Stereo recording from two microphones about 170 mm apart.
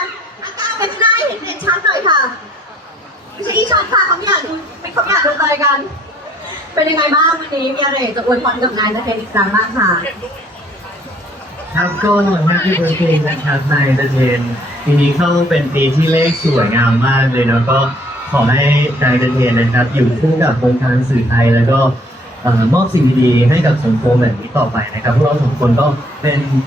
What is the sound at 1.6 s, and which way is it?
A child's voice, 25° right (ahead or behind).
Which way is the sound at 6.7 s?
25° right (ahead or behind).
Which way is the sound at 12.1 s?
10° left (ahead or behind).